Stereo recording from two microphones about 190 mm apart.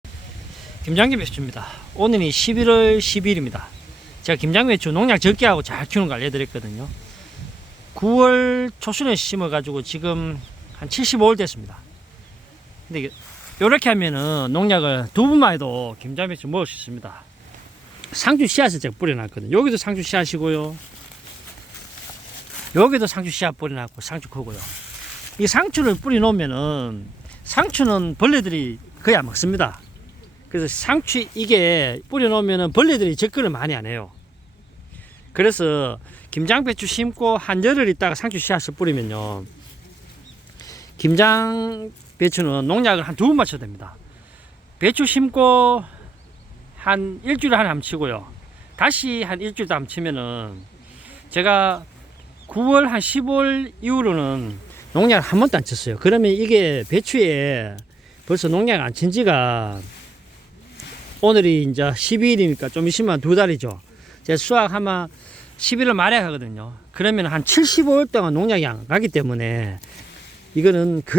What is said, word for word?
김장기 배추입니다. 오늘이 십일월 십일입니다. 제가 김장기 배추 농약 적게 하고 잘 키우는 거 알려드렸거든요. 구월 초순에 심어가지고 지금 한 칠십오 일 됐습니다. 근데 이렇게 하면은 농약을 두 번만 해도 김장기 배추 먹을 수 있습니다. 상추 씨앗을 제가 뿌려놨거든요. 여기도 상추 씨앗이고요. 여기도 상추 씨앗 뿌려놨고 상추 크고요. 이 상추를 뿌려놓으면은 상추는 벌레들이 거의 안 먹습니다. 그래서 상추 이게 뿌려놓으면은 벌레들이 접근을 많이 안 해요. 그래서 김장배추 심고 한 열흘 있다가 상추 씨앗을 뿌리면요, 김장배추는 농약을 한 두 번 맞춰야 됩니다. 배추 심고 한 일주일에 하나 한번 치고요, 다시 한 일주일 더 한번 치면은, 제가 구월 한 십오월 이후로는 농약을 한 번도 안 쳤어요. 그러면 이게 배추에 벌써 농약 안 친 지가 오늘이 이제 십이 일이니까 좀 있으면 두 달이죠. 제가 수확 아마 십일월 말에 하거든요. 그러면 한 칠십오 일 동안 농약이 안 가기 때문에 이거는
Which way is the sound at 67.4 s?
20° left (ahead or behind).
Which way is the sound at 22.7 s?
5° right (ahead or behind).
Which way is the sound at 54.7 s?
20° left (ahead or behind).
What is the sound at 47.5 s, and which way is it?
Speech, 5° right (ahead or behind).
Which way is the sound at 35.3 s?
5° left (ahead or behind).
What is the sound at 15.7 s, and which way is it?
Speech, centre (ahead or behind).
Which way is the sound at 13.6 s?
5° left (ahead or behind).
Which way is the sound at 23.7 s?
Centre (ahead or behind).